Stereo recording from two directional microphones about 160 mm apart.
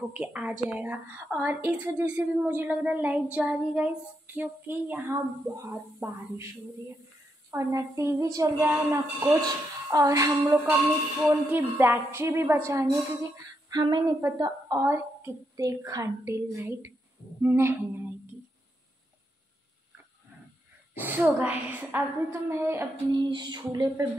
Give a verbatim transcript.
होके आ जाएगा। और इस वजह से भी मुझे लग रहा है लाइट जा रही है गाइस, क्योंकि यहाँ बहुत बारिश हो रही है और ना टीवी चल रहा है ना कुछ। और हम लोग को अपनी फ़ोन की बैटरी भी बचानी है, क्योंकि हमें नहीं पता और कितने घंटे लाइट नहीं आएगी। सो गाइस अभी तो मैं अपने झूले पे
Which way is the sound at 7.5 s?
20° right (ahead or behind).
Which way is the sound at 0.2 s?
5° right (ahead or behind).